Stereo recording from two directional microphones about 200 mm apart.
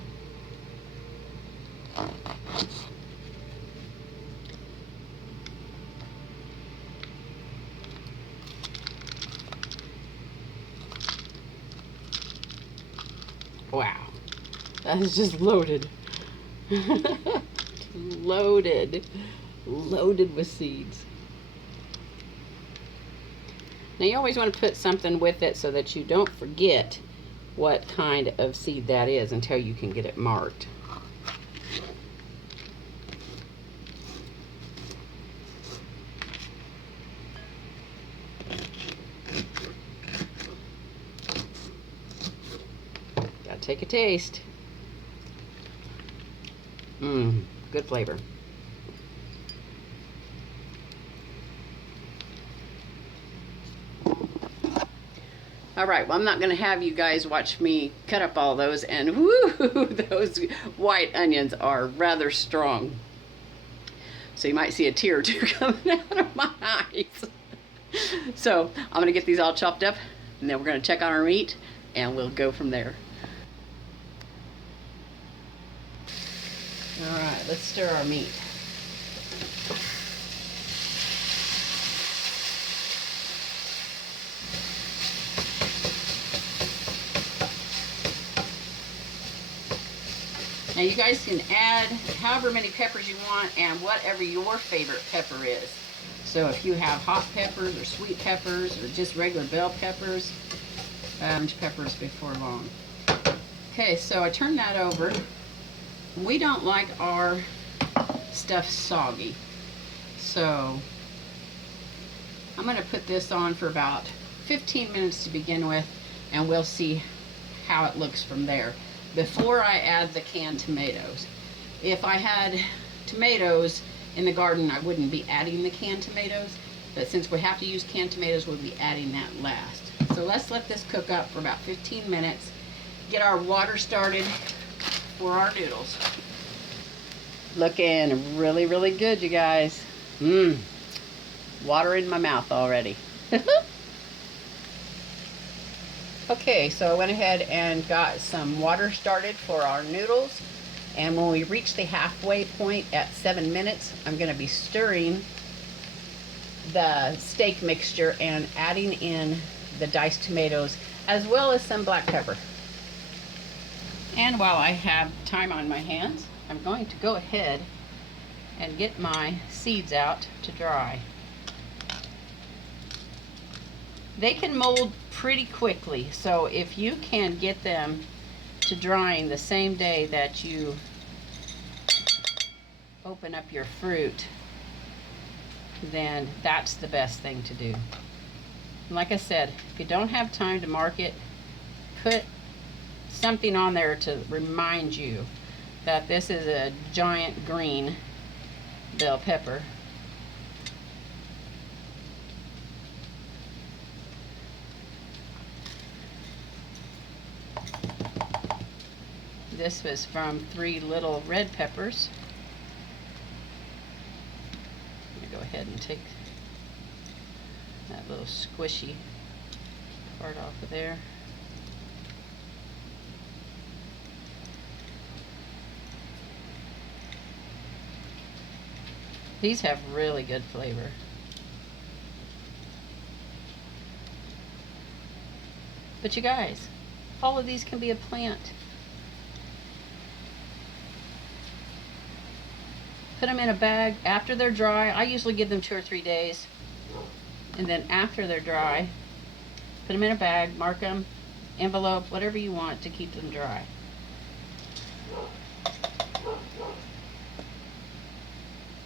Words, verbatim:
Wow, that is just loaded. Loaded. Loaded with seeds. Now you always want to put something with it so that you don't forget what kind of seed that is until you can get it marked. Gotta take a taste. Mmm, good flavor. Alright, well, I'm not going to have you guys watch me cut up all those, and whoo, those white onions are rather strong. So you might see a tear or two coming out of my eyes. So I'm going to get these all chopped up, and then we're going to check on our meat, and we'll go from there. Alright, let's stir our meat. Now you guys can add however many peppers you want and whatever your favorite pepper is. So if you have hot peppers or sweet peppers or just regular bell peppers, orange peppers before long. Okay, so I turned that over. We don't like our stuff soggy. So I'm going to put this on for about fifteen minutes to begin with, and we'll see how it looks from there before I add the canned tomatoes. If I had tomatoes in the garden, I wouldn't be adding the canned tomatoes, but since we have to use canned tomatoes, we'll be adding that last. So let's let this cook up for about fifteen minutes, get our water started for our noodles. Looking really, really good, you guys. Mmm, water in my mouth already. Okay, so I went ahead and got some water started for our noodles, and when we reach the halfway point at seven minutes, I'm going to be stirring the steak mixture and adding in the diced tomatoes as well as some black pepper. And while I have time on my hands, I'm going to go ahead and get my seeds out to dry. They can mold pretty quickly, so if you can get them to drying the same day that you open up your fruit, then that's the best thing to do. And like I said, if you don't have time to mark it, put something on there to remind you that this is a giant green bell pepper. This was from three little red peppers. I'm going to go ahead and take that little squishy part off of there. These have really good flavor. But you guys, all of these can be a plant. Put them in a bag after they're dry. I usually give them two or three days. And then after they're dry, put them in a bag, mark them, envelope, whatever you want to keep them dry.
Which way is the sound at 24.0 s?
25° left (ahead or behind).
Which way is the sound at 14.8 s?
20° left (ahead or behind).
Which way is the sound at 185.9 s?
20° left (ahead or behind).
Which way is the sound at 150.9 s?
10° right (ahead or behind).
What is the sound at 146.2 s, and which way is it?
Speech, 5° right (ahead or behind).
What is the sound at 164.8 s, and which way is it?
A woman's voice, 35° left (ahead or behind).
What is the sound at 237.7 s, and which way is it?
Speech, 20° left (ahead or behind).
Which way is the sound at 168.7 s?
20° left (ahead or behind).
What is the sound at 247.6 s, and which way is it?
Speech, 15° left (ahead or behind).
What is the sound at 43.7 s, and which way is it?
Speech, 20° left (ahead or behind).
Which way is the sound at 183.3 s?
15° left (ahead or behind).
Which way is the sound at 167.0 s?
15° left (ahead or behind).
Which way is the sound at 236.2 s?
15° left (ahead or behind).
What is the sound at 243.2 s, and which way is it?
Speech, 15° left (ahead or behind).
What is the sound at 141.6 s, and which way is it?
Speech, centre (ahead or behind).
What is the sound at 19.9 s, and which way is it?
Speech, 25° left (ahead or behind).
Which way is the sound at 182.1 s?
Centre (ahead or behind).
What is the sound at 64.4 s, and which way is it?
Speech, centre (ahead or behind).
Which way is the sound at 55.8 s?
Centre (ahead or behind).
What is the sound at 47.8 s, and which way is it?
Speech, 15° left (ahead or behind).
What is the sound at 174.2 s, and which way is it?
Speech, 15° left (ahead or behind).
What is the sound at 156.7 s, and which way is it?
Speech, 15° right (ahead or behind).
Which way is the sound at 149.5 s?
5° right (ahead or behind).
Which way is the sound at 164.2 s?
35° left (ahead or behind).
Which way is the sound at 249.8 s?
10° left (ahead or behind).